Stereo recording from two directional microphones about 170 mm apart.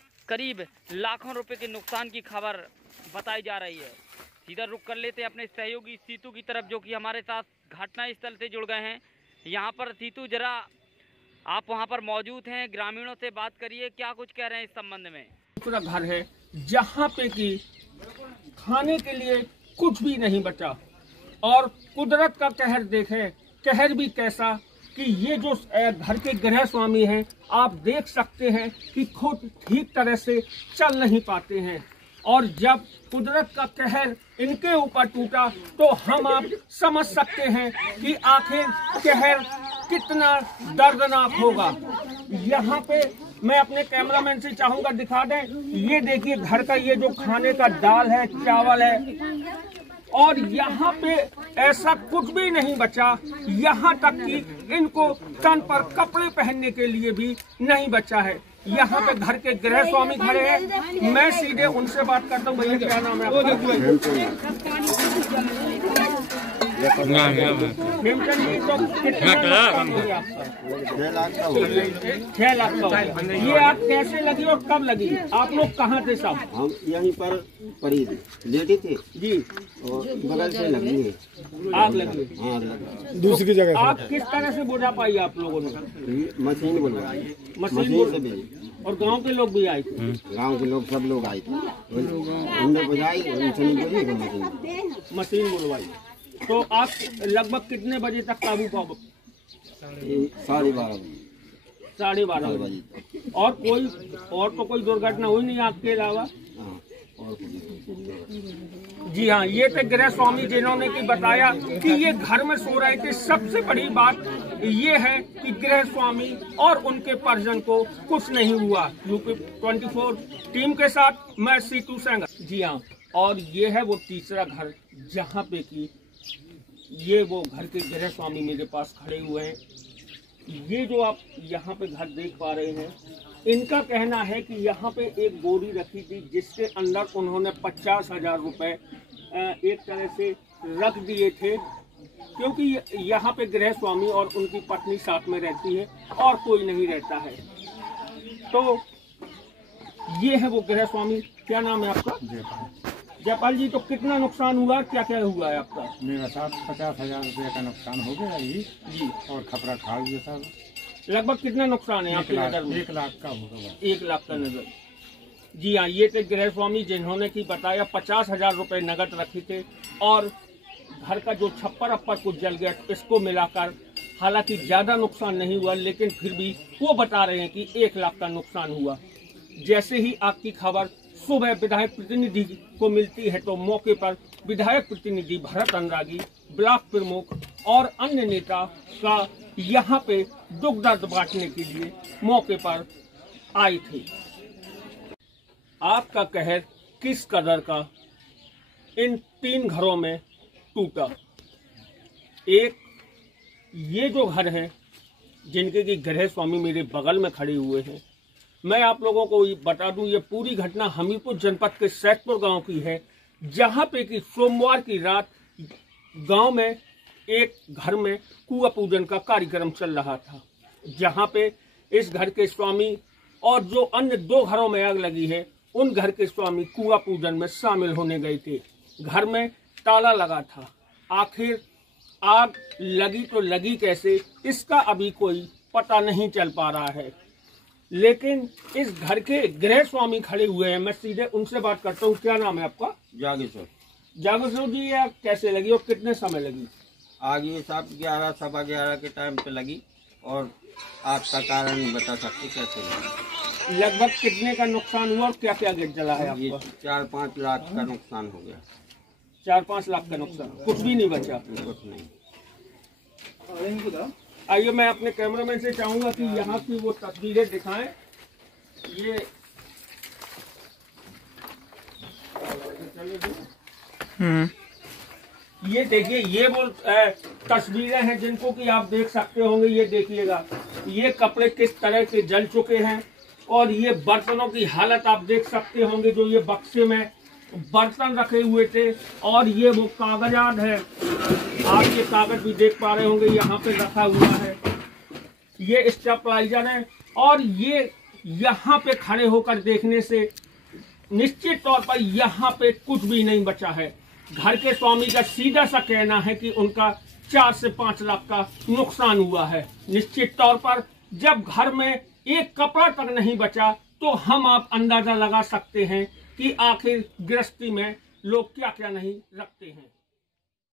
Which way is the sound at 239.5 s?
40° right (ahead or behind).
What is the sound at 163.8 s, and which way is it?
Speech, 35° right (ahead or behind).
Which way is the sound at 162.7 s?
20° right (ahead or behind).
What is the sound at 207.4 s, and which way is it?
Speech, 5° right (ahead or behind).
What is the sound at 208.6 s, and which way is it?
A man's voice, 35° right (ahead or behind).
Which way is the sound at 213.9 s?
20° right (ahead or behind).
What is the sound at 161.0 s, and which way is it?
Speech, 35° right (ahead or behind).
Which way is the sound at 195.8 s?
35° right (ahead or behind).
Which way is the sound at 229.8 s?
25° right (ahead or behind).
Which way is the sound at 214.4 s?
5° right (ahead or behind).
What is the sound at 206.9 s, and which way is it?
Speech, 30° right (ahead or behind).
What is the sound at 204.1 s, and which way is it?
Speech, 40° right (ahead or behind).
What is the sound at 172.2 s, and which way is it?
Speech, 40° right (ahead or behind).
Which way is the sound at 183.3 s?
40° right (ahead or behind).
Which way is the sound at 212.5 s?
5° right (ahead or behind).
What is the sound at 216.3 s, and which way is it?
A man's voice, 35° right (ahead or behind).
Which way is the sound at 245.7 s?
10° right (ahead or behind).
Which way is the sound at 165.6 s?
40° right (ahead or behind).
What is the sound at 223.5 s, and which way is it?
A man's voice, 35° right (ahead or behind).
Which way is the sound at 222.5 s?
10° right (ahead or behind).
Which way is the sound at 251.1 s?
20° right (ahead or behind).